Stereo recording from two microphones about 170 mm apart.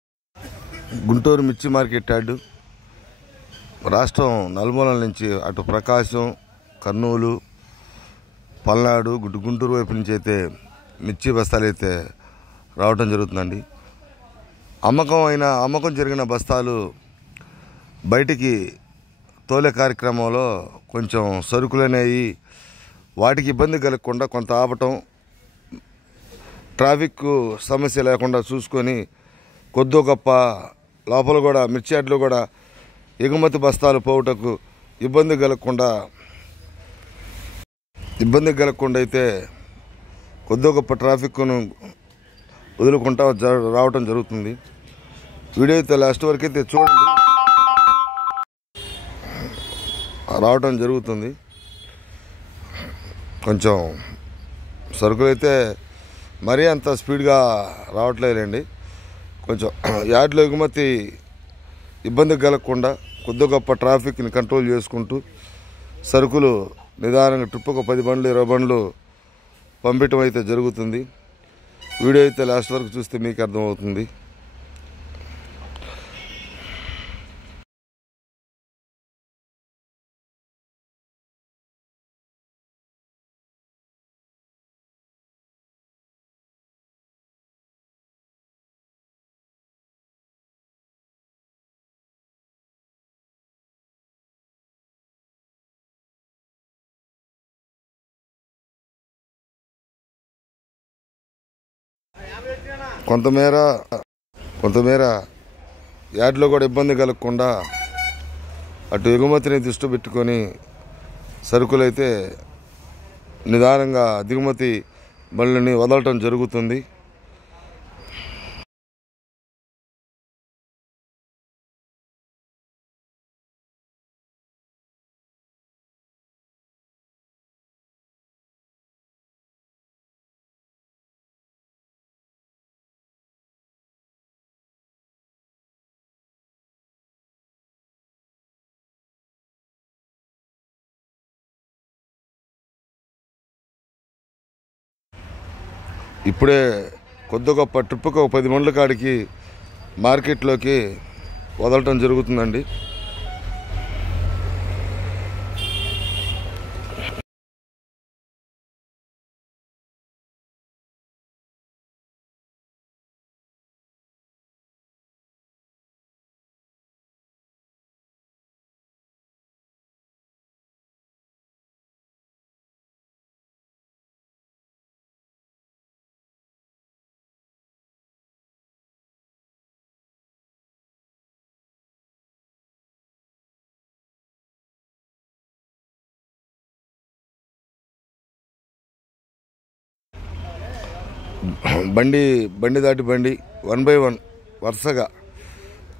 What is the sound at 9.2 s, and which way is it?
Speech, 10° left (ahead or behind).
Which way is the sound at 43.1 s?
10° left (ahead or behind).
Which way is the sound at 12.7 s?
10° left (ahead or behind).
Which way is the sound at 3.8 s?
35° left (ahead or behind).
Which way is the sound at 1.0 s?
30° left (ahead or behind).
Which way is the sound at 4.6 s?
30° left (ahead or behind).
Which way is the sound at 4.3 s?
15° left (ahead or behind).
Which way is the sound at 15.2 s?
20° left (ahead or behind).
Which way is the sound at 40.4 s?
15° left (ahead or behind).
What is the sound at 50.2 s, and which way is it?
Speech, 25° left (ahead or behind).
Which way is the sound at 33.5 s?
5° left (ahead or behind).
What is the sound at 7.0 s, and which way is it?
Speech, 15° left (ahead or behind).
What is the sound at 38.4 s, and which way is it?
A man's voice, 10° left (ahead or behind).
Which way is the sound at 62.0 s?
5° right (ahead or behind).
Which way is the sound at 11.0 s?
10° left (ahead or behind).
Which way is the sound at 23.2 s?
20° left (ahead or behind).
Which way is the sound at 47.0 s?
85° left.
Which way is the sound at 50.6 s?
10° left (ahead or behind).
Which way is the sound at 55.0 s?
5° left (ahead or behind).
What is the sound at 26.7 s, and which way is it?
A man's voice, 10° left (ahead or behind).